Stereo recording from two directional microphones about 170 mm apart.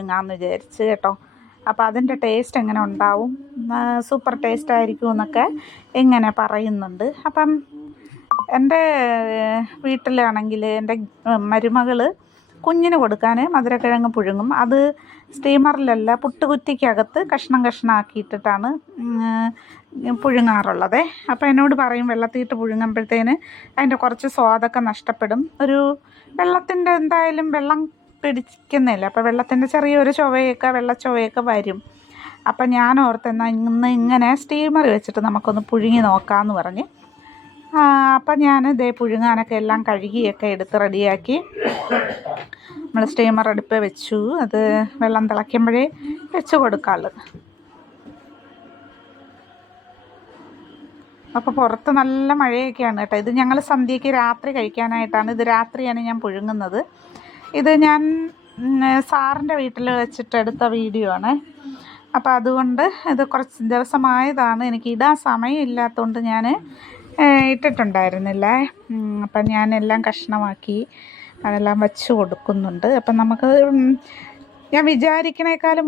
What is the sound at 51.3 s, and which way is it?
A woman's voice, 20° left (ahead or behind).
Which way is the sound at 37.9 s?
Centre (ahead or behind).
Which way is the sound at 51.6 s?
Centre (ahead or behind).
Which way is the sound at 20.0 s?
Centre (ahead or behind).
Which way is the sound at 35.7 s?
Centre (ahead or behind).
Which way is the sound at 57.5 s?
Centre (ahead or behind).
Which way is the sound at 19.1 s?
Centre (ahead or behind).